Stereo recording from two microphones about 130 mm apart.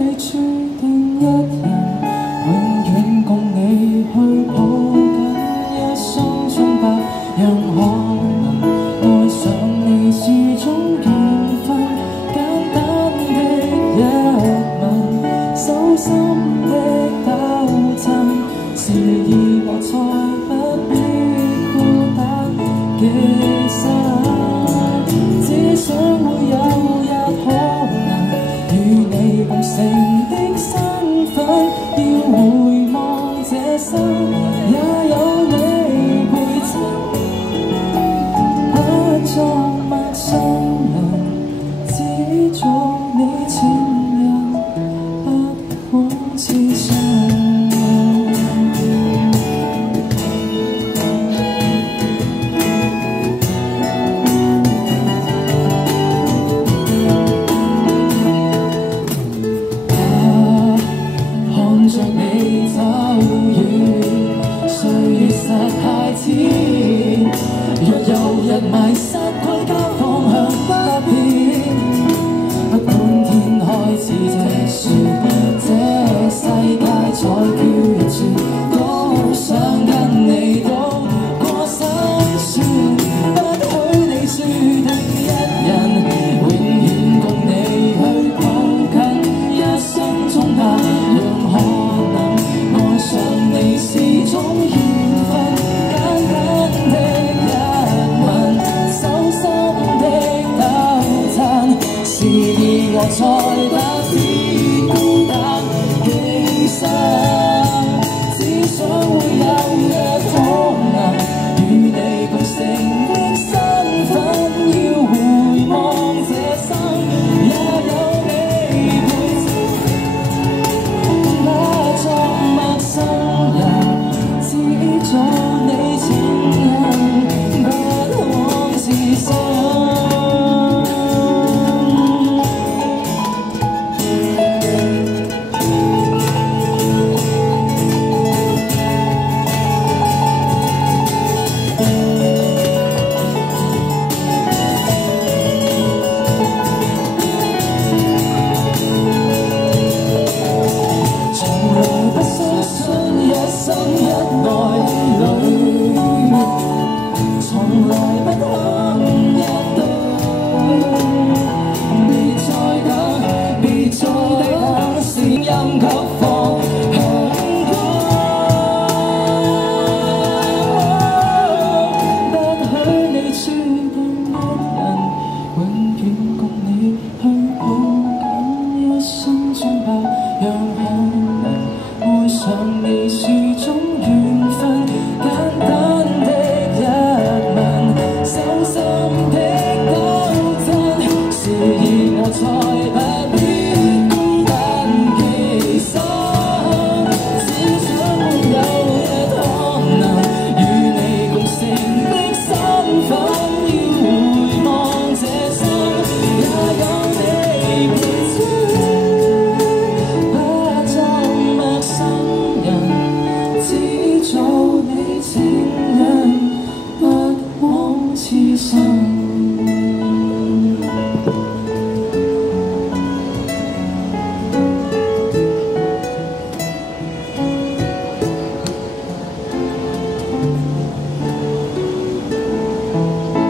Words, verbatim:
注定一人，永遠共你去抱緊，一生將不讓可能愛上你是種緣分，簡單的一吻，手心的抖震，是疑惑才不必孤單寄身，只想會有日可能與你共成的身份，要回望這生也有你陪襯，不作陌生人，只做你情人，不枉此生。着你走遠，歲月實太淺，若有日迷失歸家方向不變，滿天開始隻樹，這世界才決絕，都想跟你渡過辛酸，不許你注定一人，永遠共你去抱緊，一生中不讓可你是種緣分，簡單的一吻，手心的抖震，是疑惑才不必孤單寄身，只想會有日可能與你共成的身份，要回望這生也有你陪襯，那作陌生只做你情人，不枉此生。從來不相信一生一愛侶，從來不肯一對，別再等，別再等，聲音給放響歌，不許你注定一人，永遠共你去抱緊，一生中不讓可能愛上你是種緣分，簡單的一吻，手心的抖震，是疑惑才不必孤單寄身，只想會有日可能與你共成的身份，要回望這生也有你陪襯，不作陌生人，只做你情人，不枉此生。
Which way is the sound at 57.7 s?
10° left (ahead or behind).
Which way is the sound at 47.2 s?
20° left (ahead or behind).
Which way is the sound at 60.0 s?
10° left (ahead or behind).